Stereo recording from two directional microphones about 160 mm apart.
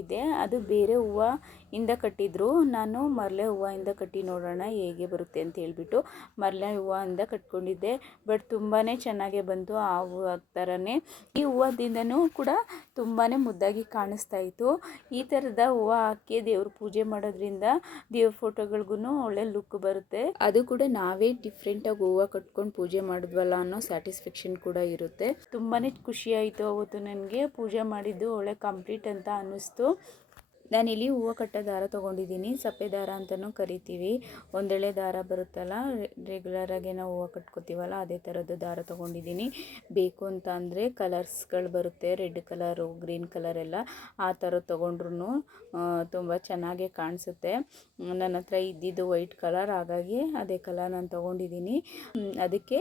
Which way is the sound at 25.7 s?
10° left (ahead or behind).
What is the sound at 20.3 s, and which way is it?
A woman's voice, 25° left (ahead or behind).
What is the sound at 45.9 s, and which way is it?
A woman's voice, 10° left (ahead or behind).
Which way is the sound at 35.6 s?
10° left (ahead or behind).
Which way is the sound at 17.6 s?
10° left (ahead or behind).